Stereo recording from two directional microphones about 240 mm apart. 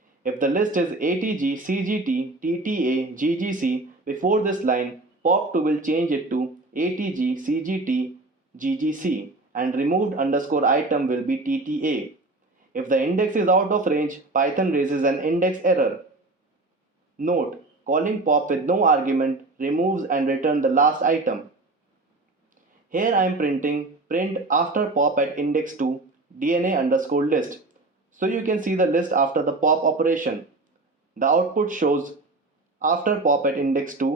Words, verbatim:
If the list is A T G, C G T, T T A, G G C before this line, pop two will change it to A T G, C G T, G G C and removed underscore item will be T T A. If the index is out of range, Python raises an index error. Note, calling pop with no argument removes and returns the last item. Here I am printing print after pop at index two D N A underscore list. So you can see the list after the pop operation. The output shows after pop at index two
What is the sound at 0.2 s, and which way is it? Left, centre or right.
Speech, right.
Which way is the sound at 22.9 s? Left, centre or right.
Right.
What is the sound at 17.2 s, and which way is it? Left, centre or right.
Speech, right.